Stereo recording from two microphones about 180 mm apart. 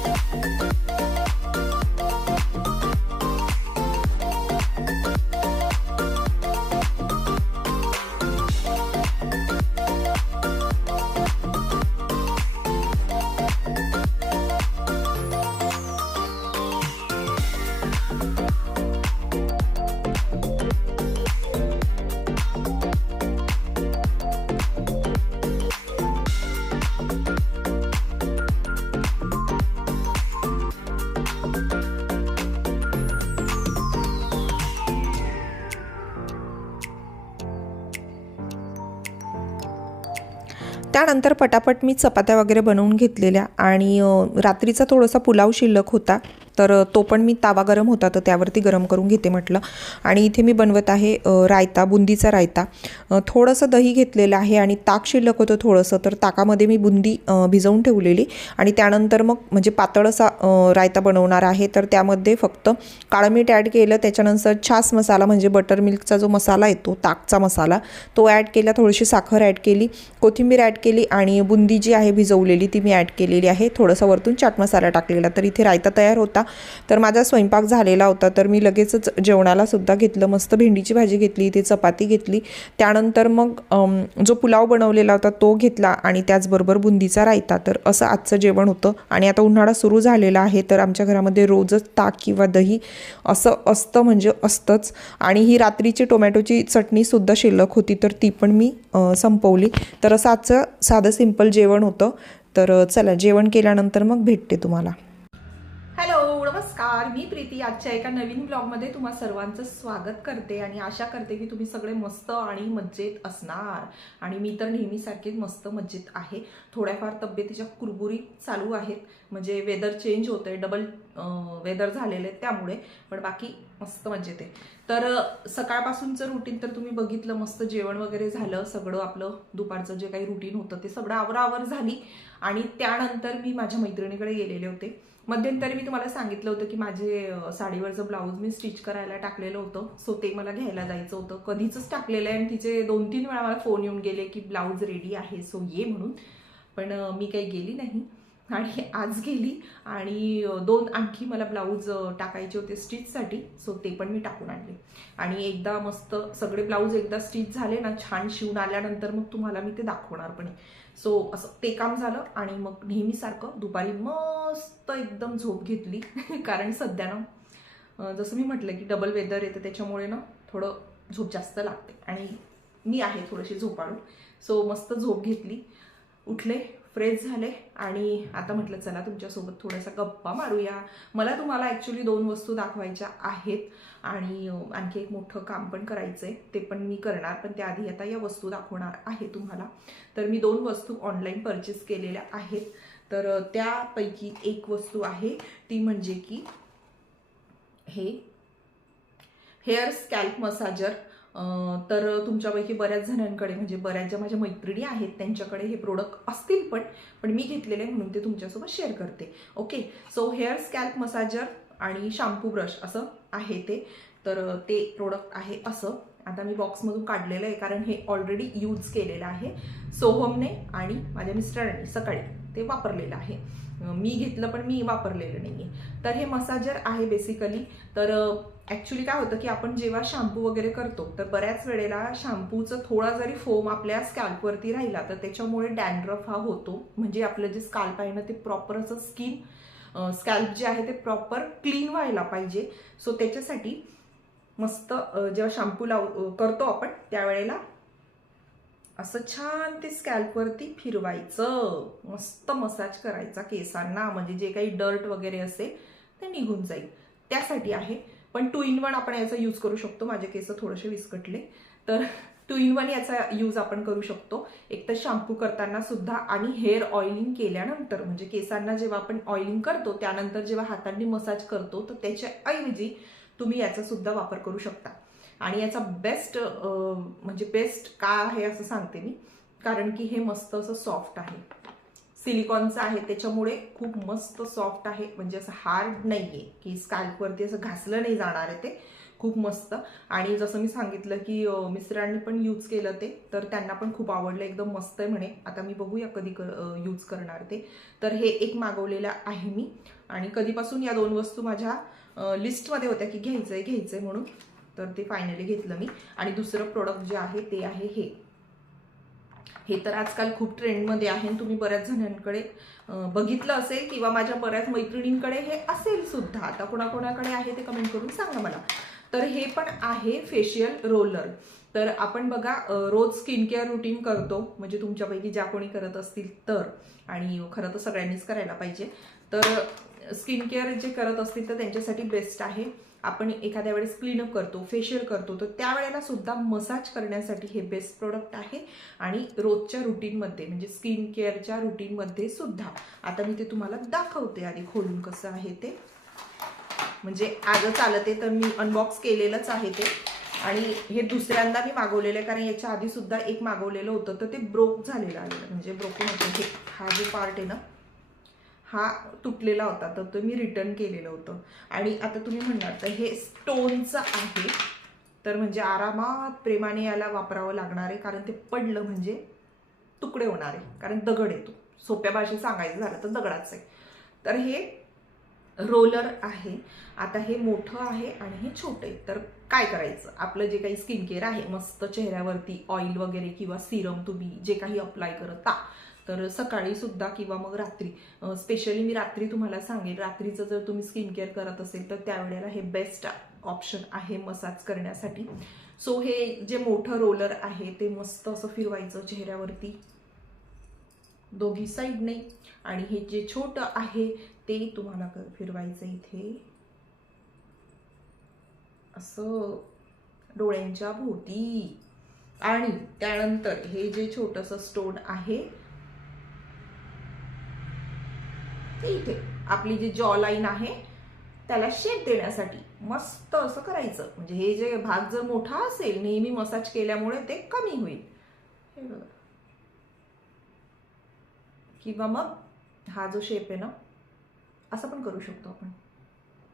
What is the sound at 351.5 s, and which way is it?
Speech, 5° right (ahead or behind).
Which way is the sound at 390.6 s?
10° right (ahead or behind).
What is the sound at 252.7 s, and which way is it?
A woman's voice, 10° right (ahead or behind).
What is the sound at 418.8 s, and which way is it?
A woman's voice, 15° right (ahead or behind).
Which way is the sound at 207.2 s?
10° right (ahead or behind).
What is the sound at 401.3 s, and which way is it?
A woman's voice, 5° right (ahead or behind).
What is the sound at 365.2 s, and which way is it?
Speech, 5° right (ahead or behind).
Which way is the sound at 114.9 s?
5° right (ahead or behind).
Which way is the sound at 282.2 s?
10° right (ahead or behind).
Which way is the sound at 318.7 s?
15° left (ahead or behind).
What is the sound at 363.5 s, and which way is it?
Speech, 10° right (ahead or behind).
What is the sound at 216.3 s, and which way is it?
A woman's voice, 10° right (ahead or behind).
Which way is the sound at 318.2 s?
5° right (ahead or behind).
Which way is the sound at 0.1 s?
Centre (ahead or behind).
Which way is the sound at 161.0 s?
10° right (ahead or behind).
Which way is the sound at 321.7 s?
10° right (ahead or behind).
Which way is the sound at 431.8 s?
10° right (ahead or behind).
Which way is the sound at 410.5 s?
10° right (ahead or behind).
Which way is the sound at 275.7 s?
5° right (ahead or behind).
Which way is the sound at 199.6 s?
10° right (ahead or behind).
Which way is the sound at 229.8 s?
10° right (ahead or behind).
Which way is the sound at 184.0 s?
5° right (ahead or behind).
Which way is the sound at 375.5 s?
5° right (ahead or behind).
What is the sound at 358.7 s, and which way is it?
Speech, 10° right (ahead or behind).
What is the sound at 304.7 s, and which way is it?
A woman's voice, 5° right (ahead or behind).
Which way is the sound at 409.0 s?
Centre (ahead or behind).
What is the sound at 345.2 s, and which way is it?
Speech, 5° right (ahead or behind).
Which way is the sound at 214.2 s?
5° left (ahead or behind).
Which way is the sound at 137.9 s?
10° right (ahead or behind).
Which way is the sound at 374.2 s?
5° right (ahead or behind).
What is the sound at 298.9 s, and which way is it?
Speech, 5° right (ahead or behind).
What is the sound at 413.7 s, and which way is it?
A woman's voice, 5° right (ahead or behind).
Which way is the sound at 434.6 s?
10° right (ahead or behind).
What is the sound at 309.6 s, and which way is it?
A woman's voice, 10° right (ahead or behind).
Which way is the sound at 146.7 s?
5° right (ahead or behind).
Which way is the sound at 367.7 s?
10° right (ahead or behind).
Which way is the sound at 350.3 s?
35° left (ahead or behind).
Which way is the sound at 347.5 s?
5° right (ahead or behind).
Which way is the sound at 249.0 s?
10° right (ahead or behind).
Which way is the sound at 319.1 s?
5° right (ahead or behind).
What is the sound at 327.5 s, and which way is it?
A woman's voice, 5° right (ahead or behind).